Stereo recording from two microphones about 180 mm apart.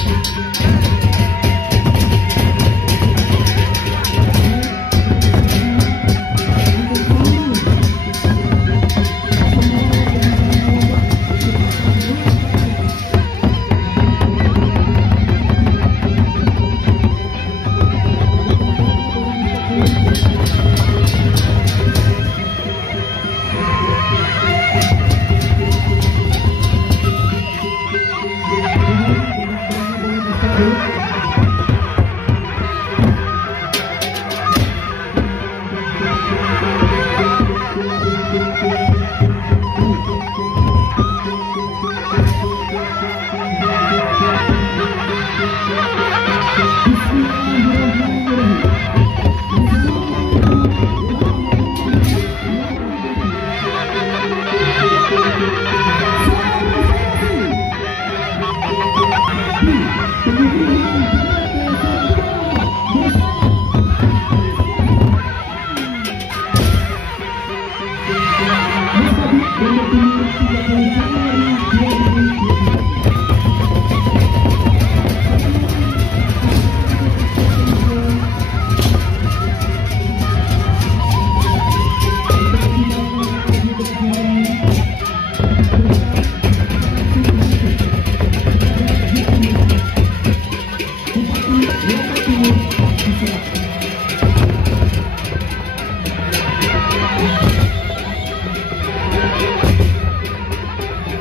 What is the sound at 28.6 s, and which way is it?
Music, 10° right (ahead or behind).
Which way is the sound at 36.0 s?
10° left (ahead or behind).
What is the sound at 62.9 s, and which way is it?
Music, 35° left (ahead or behind).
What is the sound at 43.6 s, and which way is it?
Music, 10° left (ahead or behind).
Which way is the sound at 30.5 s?
15° left (ahead or behind).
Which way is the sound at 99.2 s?
55° right (ahead or behind).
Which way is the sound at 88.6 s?
55° right (ahead or behind).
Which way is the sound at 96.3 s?
55° right (ahead or behind).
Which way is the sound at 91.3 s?
55° right (ahead or behind).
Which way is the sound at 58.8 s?
5° left (ahead or behind).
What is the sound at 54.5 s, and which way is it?
Music, centre (ahead or behind).